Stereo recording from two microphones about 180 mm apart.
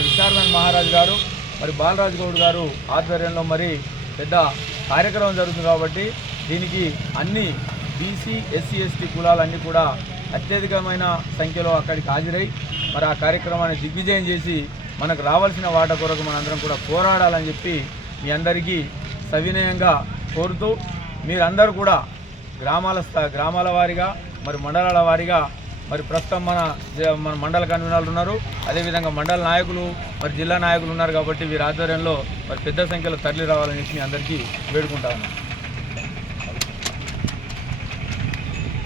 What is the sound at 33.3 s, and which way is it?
Speech, 5° right (ahead or behind).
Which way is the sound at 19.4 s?
15° left (ahead or behind).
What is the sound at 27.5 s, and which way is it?
Speech, 5° left (ahead or behind).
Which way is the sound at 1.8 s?
20° left (ahead or behind).